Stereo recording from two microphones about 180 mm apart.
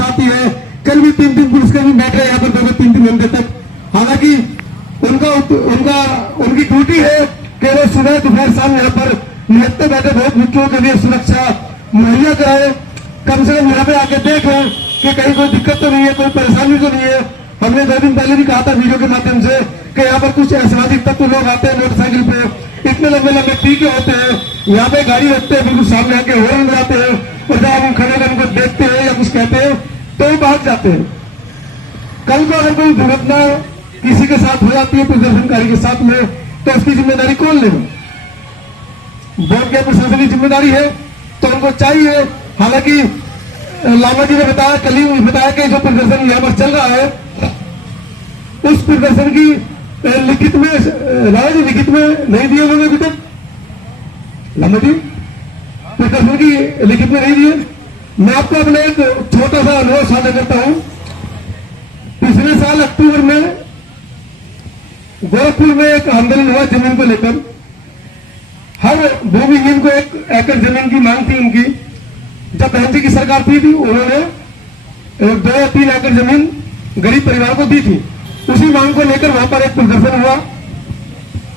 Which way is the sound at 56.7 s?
65° left (ahead or behind).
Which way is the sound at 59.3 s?
65° left (ahead or behind).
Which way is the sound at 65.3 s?
65° left (ahead or behind).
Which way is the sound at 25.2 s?
70° left (ahead or behind).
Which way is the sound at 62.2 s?
70° left (ahead or behind).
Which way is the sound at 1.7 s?
65° left (ahead or behind).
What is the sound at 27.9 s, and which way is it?
A man's voice, 70° left (ahead or behind).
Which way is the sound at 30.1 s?
70° left (ahead or behind).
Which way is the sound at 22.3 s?
75° left (ahead or behind).